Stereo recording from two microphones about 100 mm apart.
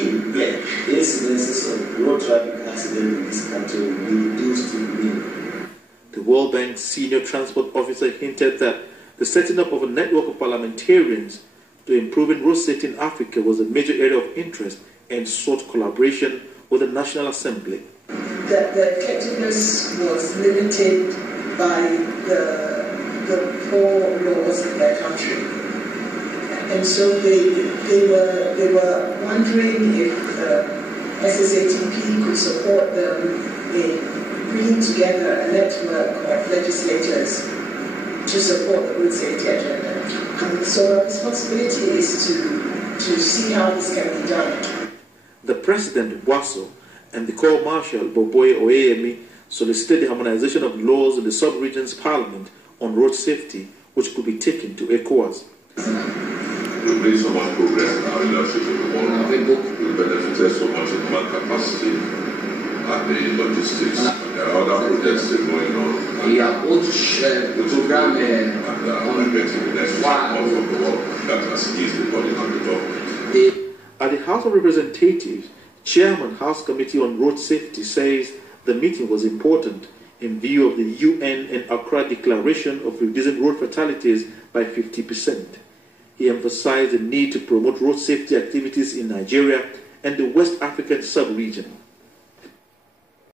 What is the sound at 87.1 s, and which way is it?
Speech, 20° left (ahead or behind).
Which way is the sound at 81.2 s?
15° left (ahead or behind).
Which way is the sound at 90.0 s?
15° left (ahead or behind).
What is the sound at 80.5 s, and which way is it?
Speech, 15° right (ahead or behind).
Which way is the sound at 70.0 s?
15° left (ahead or behind).